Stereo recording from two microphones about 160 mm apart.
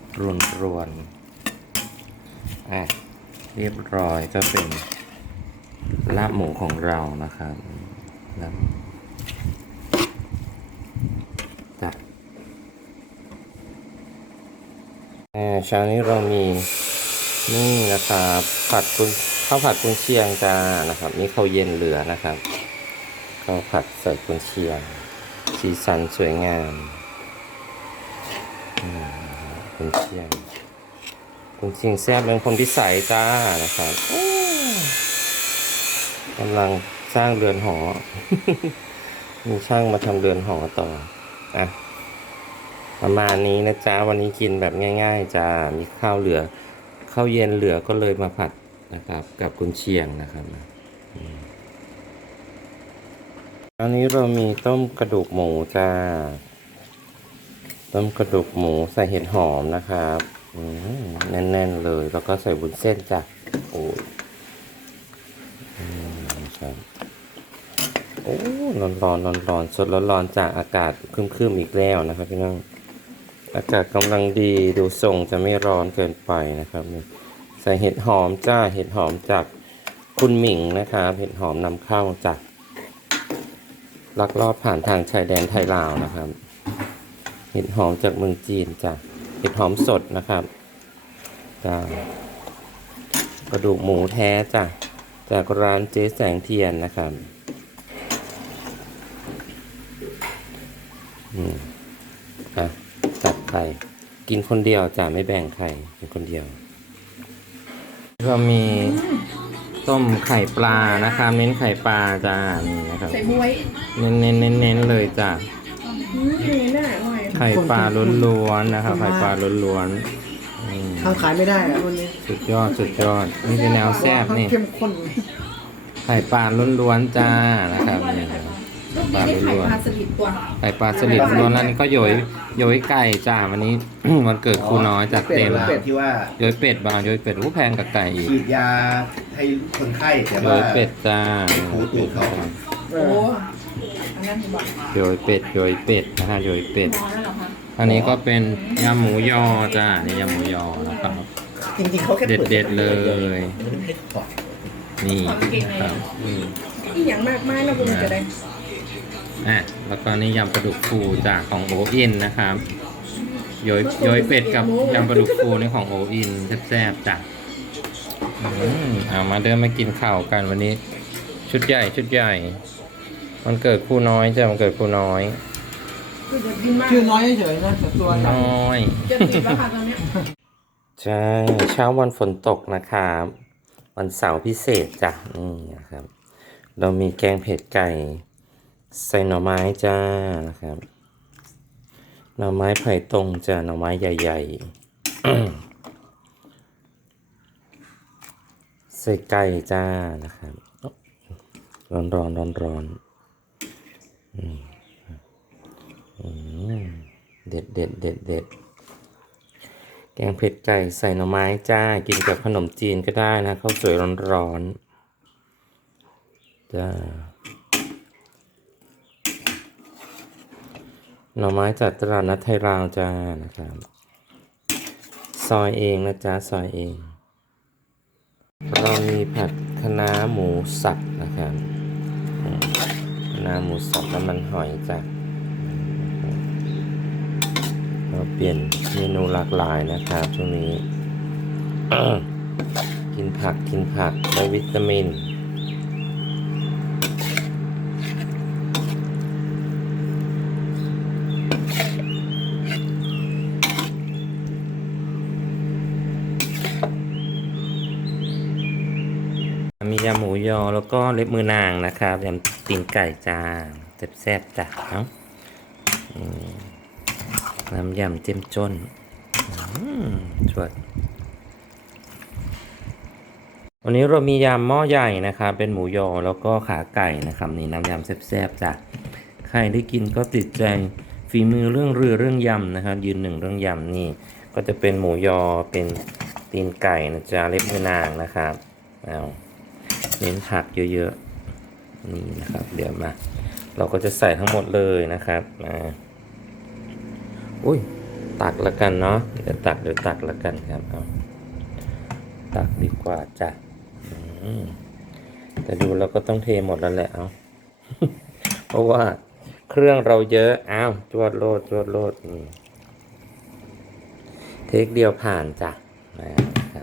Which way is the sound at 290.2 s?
10° right (ahead or behind).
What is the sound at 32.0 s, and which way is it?
Speech, 20° right (ahead or behind).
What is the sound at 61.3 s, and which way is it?
Speech, 25° right (ahead or behind).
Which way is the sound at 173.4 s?
40° right (ahead or behind).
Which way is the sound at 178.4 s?
40° right (ahead or behind).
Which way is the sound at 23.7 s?
25° right (ahead or behind).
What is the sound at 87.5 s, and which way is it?
Speech, 25° right (ahead or behind).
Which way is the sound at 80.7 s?
20° right (ahead or behind).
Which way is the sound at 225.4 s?
15° right (ahead or behind).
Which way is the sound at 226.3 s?
15° right (ahead or behind).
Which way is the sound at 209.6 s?
15° right (ahead or behind).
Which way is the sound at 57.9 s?
15° right (ahead or behind).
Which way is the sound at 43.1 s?
20° right (ahead or behind).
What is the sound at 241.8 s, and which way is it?
Speech, 15° right (ahead or behind).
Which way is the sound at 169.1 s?
40° right (ahead or behind).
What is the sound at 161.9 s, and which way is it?
Speech, 50° right (ahead or behind).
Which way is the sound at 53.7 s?
15° right (ahead or behind).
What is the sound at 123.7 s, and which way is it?
Speech, 25° right (ahead or behind).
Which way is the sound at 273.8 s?
Centre (ahead or behind).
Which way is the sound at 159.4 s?
45° right (ahead or behind).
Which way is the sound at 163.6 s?
50° right (ahead or behind).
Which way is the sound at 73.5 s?
20° right (ahead or behind).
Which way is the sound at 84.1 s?
20° right (ahead or behind).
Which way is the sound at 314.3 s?
15° right (ahead or behind).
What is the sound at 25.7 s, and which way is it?
Speech, 25° right (ahead or behind).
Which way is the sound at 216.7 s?
20° right (ahead or behind).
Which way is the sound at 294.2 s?
10° right (ahead or behind).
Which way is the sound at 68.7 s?
20° right (ahead or behind).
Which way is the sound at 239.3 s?
20° right (ahead or behind).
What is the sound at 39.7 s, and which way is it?
Speech, 20° right (ahead or behind).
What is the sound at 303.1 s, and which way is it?
Speech, 15° right (ahead or behind).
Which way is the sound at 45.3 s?
25° right (ahead or behind).